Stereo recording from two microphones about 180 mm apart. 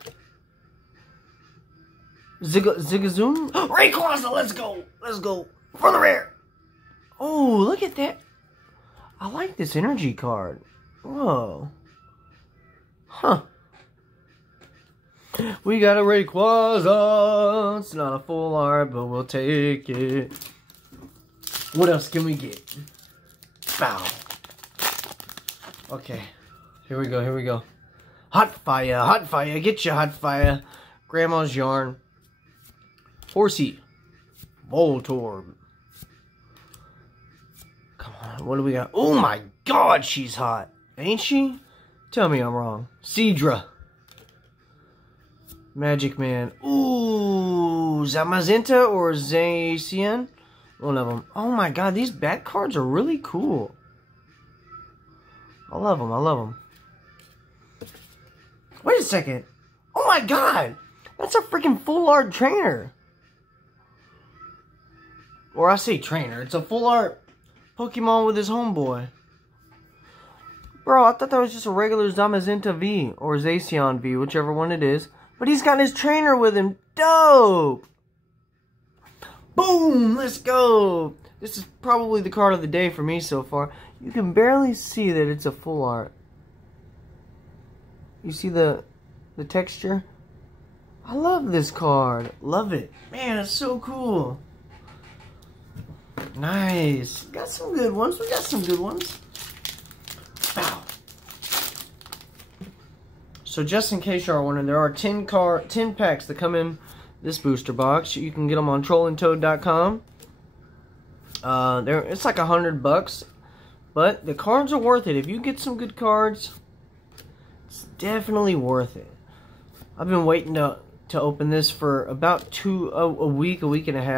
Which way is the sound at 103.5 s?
5° left (ahead or behind).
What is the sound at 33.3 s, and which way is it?
Speech, centre (ahead or behind).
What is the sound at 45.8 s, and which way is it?
Speech, 5° left (ahead or behind).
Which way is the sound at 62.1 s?
10° left (ahead or behind).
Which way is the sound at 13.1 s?
10° left (ahead or behind).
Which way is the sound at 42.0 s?
5° left (ahead or behind).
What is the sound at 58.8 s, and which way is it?
Speech, 10° left (ahead or behind).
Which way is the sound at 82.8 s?
Centre (ahead or behind).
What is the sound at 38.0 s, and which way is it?
Speech, centre (ahead or behind).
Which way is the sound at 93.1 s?
Centre (ahead or behind).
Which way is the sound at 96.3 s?
5° left (ahead or behind).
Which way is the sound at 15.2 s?
10° left (ahead or behind).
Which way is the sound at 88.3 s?
20° left (ahead or behind).